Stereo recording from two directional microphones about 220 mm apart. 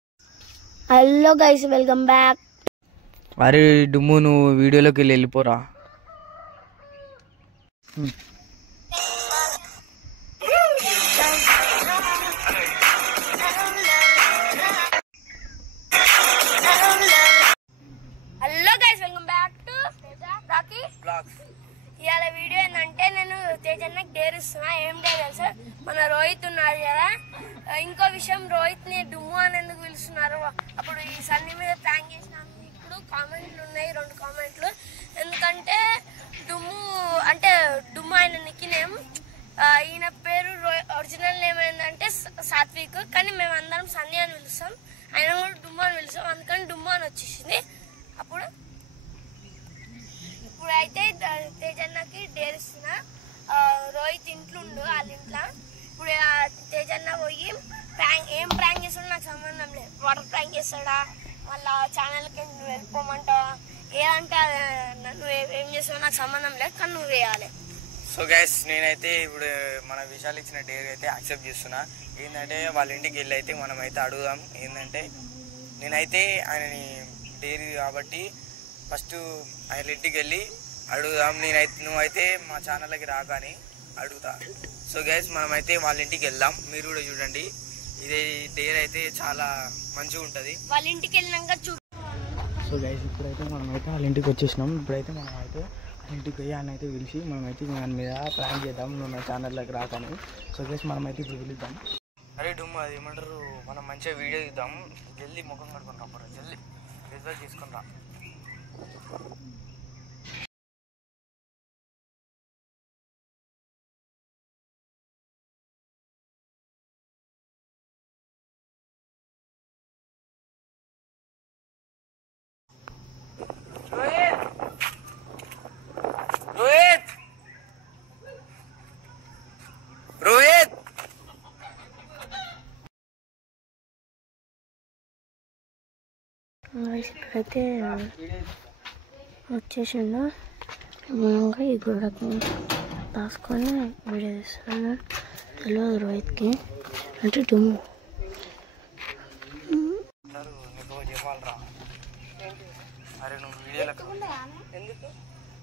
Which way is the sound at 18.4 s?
45° right (ahead or behind).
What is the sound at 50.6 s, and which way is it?
Speech, 40° right (ahead or behind).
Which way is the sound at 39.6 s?
45° right (ahead or behind).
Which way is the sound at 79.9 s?
45° right (ahead or behind).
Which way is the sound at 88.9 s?
45° right (ahead or behind).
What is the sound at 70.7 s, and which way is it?
Speech, 45° right (ahead or behind).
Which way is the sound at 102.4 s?
45° right (ahead or behind).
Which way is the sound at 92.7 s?
35° left (ahead or behind).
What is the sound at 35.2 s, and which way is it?
Child singing, 45° right (ahead or behind).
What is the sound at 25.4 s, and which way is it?
A woman's voice, 45° right (ahead or behind).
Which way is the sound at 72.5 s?
40° right (ahead or behind).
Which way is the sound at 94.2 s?
15° left (ahead or behind).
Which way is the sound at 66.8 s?
45° right (ahead or behind).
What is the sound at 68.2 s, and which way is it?
Speech, 45° right (ahead or behind).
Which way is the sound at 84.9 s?
45° right (ahead or behind).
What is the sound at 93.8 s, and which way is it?
Speech, 30° left (ahead or behind).